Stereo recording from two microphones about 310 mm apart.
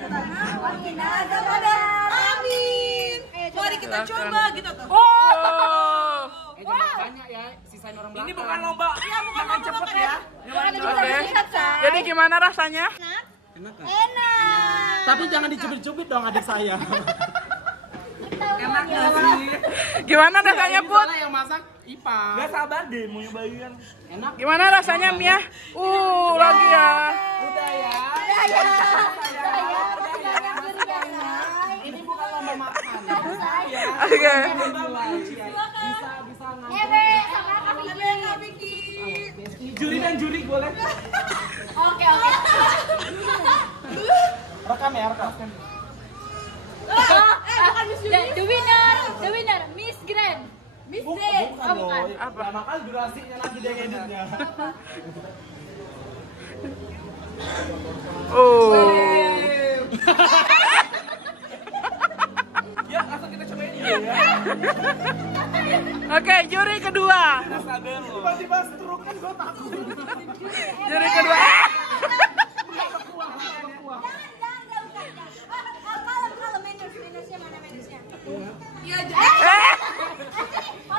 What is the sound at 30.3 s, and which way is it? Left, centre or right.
Chatter, centre.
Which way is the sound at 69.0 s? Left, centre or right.
Centre.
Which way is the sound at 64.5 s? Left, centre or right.
Centre.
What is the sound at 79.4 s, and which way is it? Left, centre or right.
Laughter, centre.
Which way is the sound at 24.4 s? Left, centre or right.
Centre.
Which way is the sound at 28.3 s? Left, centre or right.
Right.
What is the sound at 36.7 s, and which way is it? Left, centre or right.
Children playing, right.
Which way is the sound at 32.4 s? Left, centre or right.
Centre.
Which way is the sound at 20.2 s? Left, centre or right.
Centre.